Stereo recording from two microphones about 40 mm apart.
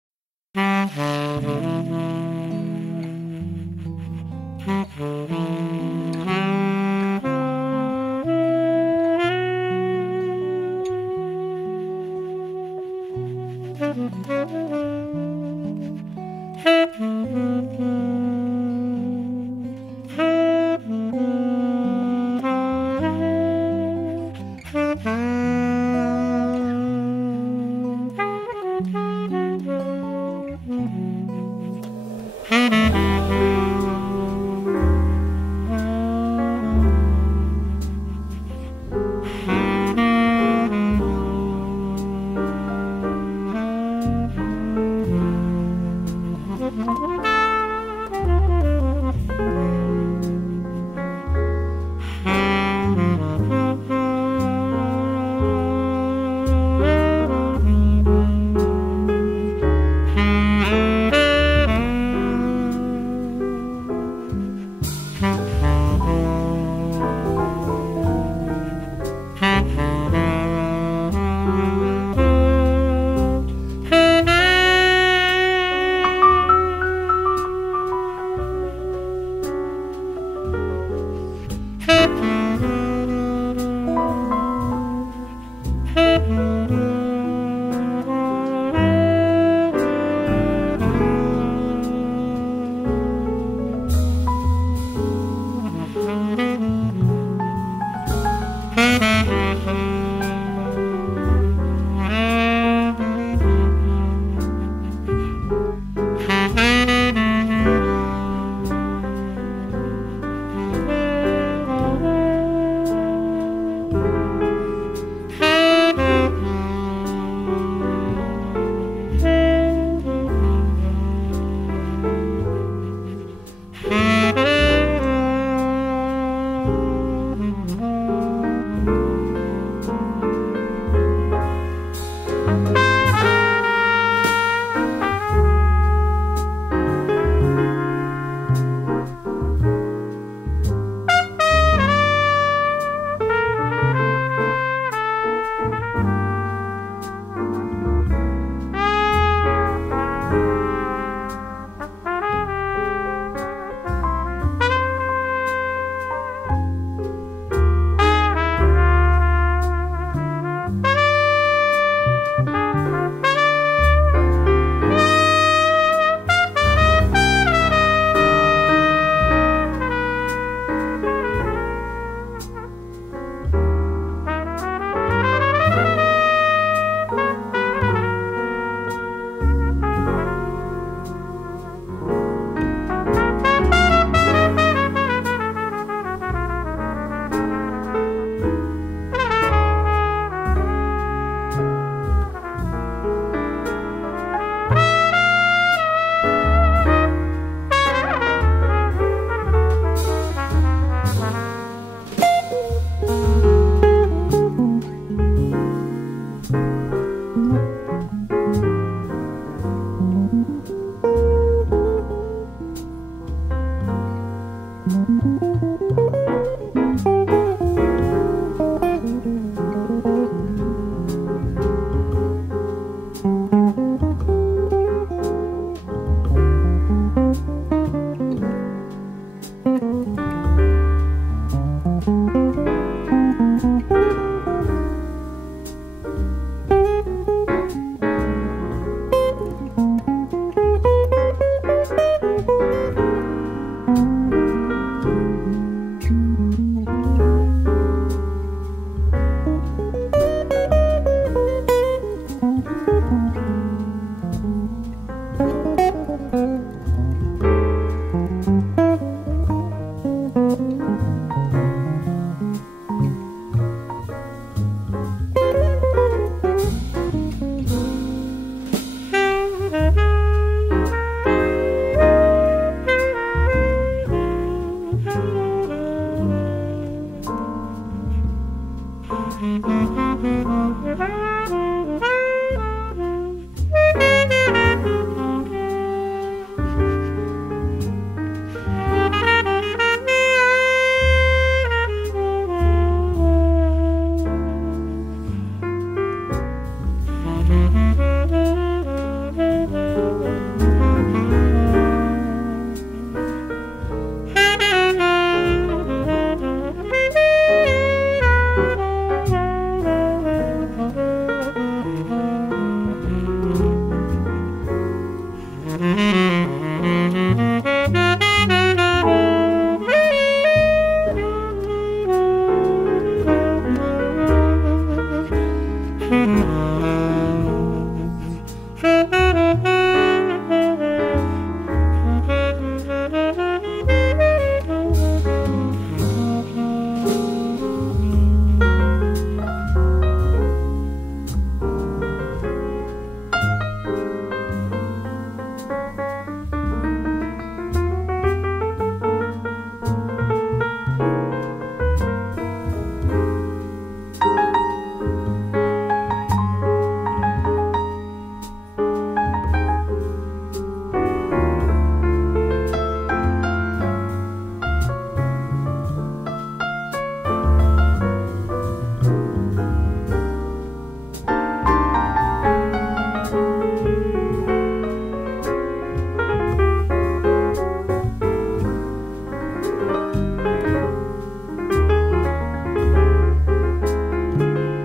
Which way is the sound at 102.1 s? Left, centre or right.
Centre.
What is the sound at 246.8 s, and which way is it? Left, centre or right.
Music, centre.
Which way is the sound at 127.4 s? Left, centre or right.
Centre.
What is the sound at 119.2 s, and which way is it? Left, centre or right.
Saxophone, centre.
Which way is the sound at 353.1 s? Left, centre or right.
Centre.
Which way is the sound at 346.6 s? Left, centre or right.
Centre.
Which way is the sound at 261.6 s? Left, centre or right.
Centre.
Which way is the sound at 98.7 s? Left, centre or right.
Centre.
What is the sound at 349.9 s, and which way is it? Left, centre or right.
Music, centre.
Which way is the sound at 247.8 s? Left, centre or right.
Centre.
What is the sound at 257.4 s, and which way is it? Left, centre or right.
Piano, centre.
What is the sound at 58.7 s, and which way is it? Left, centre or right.
Music, centre.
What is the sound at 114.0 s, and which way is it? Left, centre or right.
Music, centre.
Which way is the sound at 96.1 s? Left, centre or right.
Centre.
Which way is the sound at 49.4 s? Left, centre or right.
Centre.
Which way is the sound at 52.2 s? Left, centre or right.
Centre.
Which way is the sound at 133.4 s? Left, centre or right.
Centre.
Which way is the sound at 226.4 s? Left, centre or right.
Centre.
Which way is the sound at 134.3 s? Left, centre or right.
Right.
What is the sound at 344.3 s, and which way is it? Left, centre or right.
Music, centre.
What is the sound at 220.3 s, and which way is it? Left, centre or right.
Music, left.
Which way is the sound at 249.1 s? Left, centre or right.
Centre.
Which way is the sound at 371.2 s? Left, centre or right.
Centre.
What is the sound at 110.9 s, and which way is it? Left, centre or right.
Saxophone, centre.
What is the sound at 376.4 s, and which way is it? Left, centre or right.
Music, centre.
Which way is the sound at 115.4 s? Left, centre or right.
Centre.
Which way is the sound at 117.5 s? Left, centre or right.
Centre.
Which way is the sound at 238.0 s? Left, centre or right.
Centre.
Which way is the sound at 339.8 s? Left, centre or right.
Centre.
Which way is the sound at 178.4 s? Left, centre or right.
Centre.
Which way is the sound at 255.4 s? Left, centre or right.
Centre.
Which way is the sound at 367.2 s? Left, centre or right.
Centre.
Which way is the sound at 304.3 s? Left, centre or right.
Centre.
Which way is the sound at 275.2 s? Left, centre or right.
Centre.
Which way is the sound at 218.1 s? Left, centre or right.
Centre.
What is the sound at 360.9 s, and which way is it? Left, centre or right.
Music, centre.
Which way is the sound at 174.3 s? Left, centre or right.
Centre.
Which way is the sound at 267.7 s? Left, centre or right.
Right.